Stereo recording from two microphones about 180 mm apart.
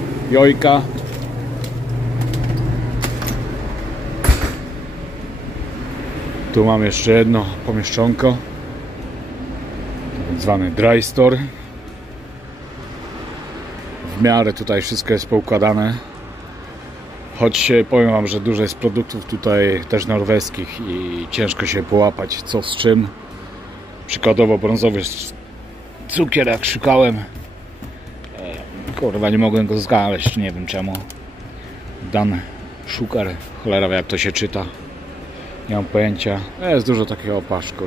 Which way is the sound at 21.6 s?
20° right (ahead or behind).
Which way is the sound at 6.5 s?
15° right (ahead or behind).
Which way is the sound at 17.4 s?
5° right (ahead or behind).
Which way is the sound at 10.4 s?
15° right (ahead or behind).